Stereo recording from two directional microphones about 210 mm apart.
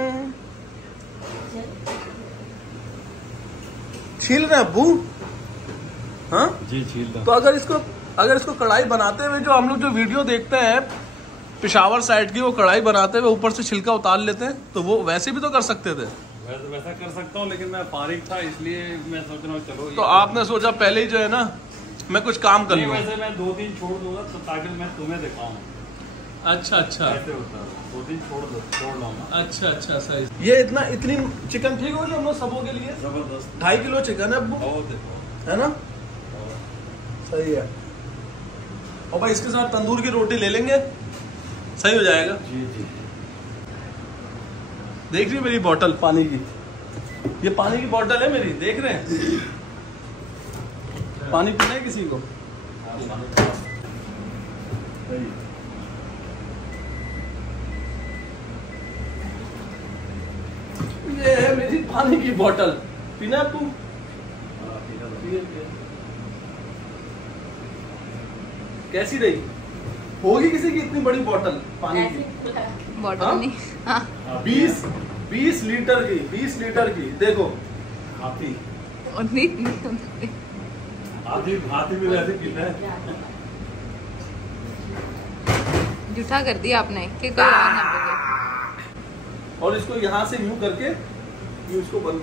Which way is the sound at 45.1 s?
Centre (ahead or behind).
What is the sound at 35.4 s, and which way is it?
Speech, 10° right (ahead or behind).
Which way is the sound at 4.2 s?
15° right (ahead or behind).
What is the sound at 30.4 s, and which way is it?
A man's voice, 10° right (ahead or behind).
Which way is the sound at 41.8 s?
Centre (ahead or behind).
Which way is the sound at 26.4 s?
20° right (ahead or behind).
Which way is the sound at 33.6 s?
10° right (ahead or behind).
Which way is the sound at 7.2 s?
10° right (ahead or behind).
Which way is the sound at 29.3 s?
25° right (ahead or behind).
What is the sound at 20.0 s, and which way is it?
A man's voice, centre (ahead or behind).